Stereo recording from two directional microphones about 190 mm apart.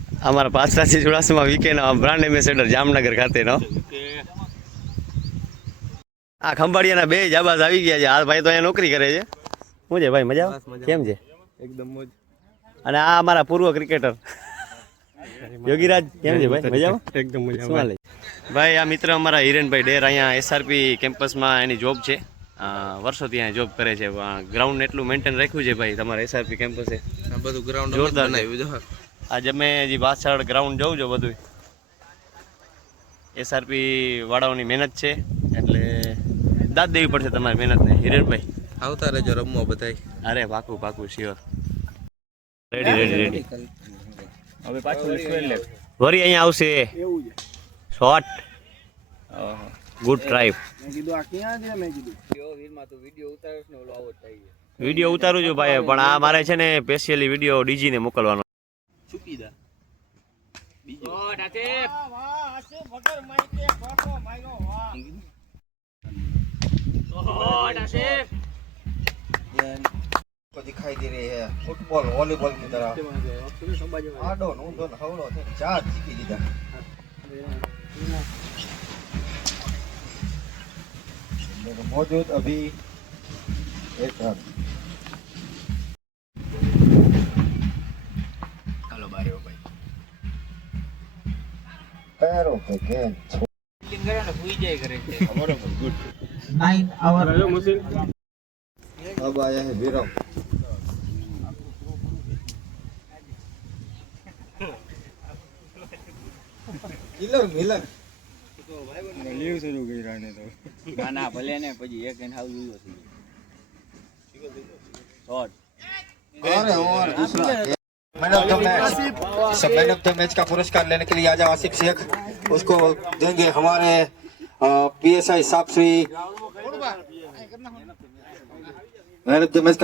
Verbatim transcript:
અમારા પાછળથી Chudasama વીકેનો brand ambassador Jamnagar ખાતેનો આ ખંભાળિયાના બે જાબાઝ આવી ગયા છે. આ ભાઈ તો અહીંયા નોકરી કરે છે. શું છે ભાઈ, મજા કેમ છે? એકદમ મોજ. અને આ અમારા પૂર્વ ક્રિકેટર યોગીરાજ, કેમ છે ભાઈ, મજામાં? એકદમ મજામાં ભાઈ. આ મિત્ર અમારા હિરેનભાઈ ડેર અહીંયા એસઆરપી કેમ્પસમાં એની જોબ છે, વર્ષોથી અહીંયા જોબ કરે છે. ગ્રાઉન્ડ એટલું મેન્ટેન રાખ્યું છે ભાઈ તમારે એસઆરપી કેમ્પસે, બધું ગ્રાઉન્ડ જોરદાર બનાવ્યું. આજે અમે જે પાછળ ગ્રાઉન્ડ જોઉં છો બધું એસઆરપી વાળાઓની મહેનત છે, એટલે દાદ દેવી પડશે તમારી મહેનતને. હિરેનભાઈ આવતા રહેજો રમવા બધાય. અરે પાકું પાકું શ્યોર. Ready ready ready. હવે પાછું વરી અહીંયા આવશે શોટ. Good try. વિડીયો ઉતારું છું ભાઈ, પણ આ મારે છે ને સ્પેશિયલી વિડીયો ડીજી ને મોકલવાનો. दिखाई दे रही है फुटबॉल वॉलीबॉल की तरह. आडो नूंदो हवड़ो थे चार जीती दीदा. मौजूद अभी एक रन. हेलो बारे भाई पैरों पे गेंद फील्डिंग करे ना हुई जाए करे थे. बराबर गुड. नाइन आवर अब आया है विरम. किलर मिलर तो भाई बन લીવ શરૂ કરી રાને તો ના ના ભલે ને પછી એક એન હાવ લીધો છે. શોટ. अरे और दूसरा मैन ऑफ द मैच. सब मैन ऑफ द मैच का पुरस्कार लेने के लिए आजा आसिफ शेख. उसको देंगे हमारे पीएसआई साहब Shri man of the match.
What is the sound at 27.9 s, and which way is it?
Speech, centre (ahead or behind).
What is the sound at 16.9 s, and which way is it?
Speech, 55° right (ahead or behind).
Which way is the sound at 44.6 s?
50° right (ahead or behind).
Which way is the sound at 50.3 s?
5° left (ahead or behind).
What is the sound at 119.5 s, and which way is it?
Speech, 65° left (ahead or behind).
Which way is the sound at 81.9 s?
45° right (ahead or behind).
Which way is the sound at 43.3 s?
45° right (ahead or behind).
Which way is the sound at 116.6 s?
40° right (ahead or behind).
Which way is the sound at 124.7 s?
20° left (ahead or behind).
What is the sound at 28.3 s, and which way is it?
Speech, 15° left (ahead or behind).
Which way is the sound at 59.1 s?
45° left (ahead or behind).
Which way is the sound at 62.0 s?
50° right (ahead or behind).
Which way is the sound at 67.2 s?
50° left (ahead or behind).